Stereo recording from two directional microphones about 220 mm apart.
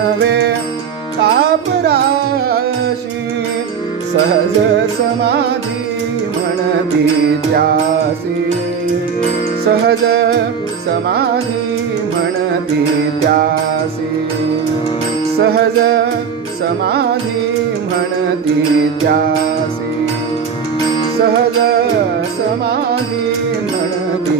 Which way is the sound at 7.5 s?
40° right (ahead or behind).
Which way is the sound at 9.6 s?
45° right (ahead or behind).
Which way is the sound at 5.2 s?
50° right (ahead or behind).